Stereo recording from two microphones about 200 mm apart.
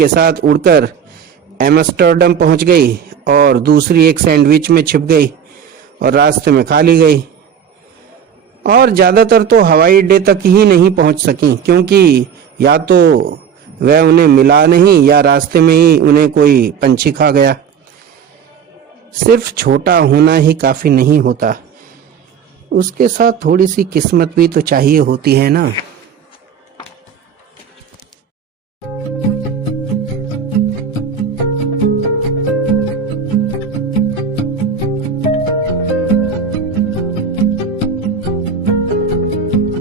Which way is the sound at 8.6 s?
50° right (ahead or behind).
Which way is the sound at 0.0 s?
50° right (ahead or behind).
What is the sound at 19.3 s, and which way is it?
A man's voice, 50° right (ahead or behind).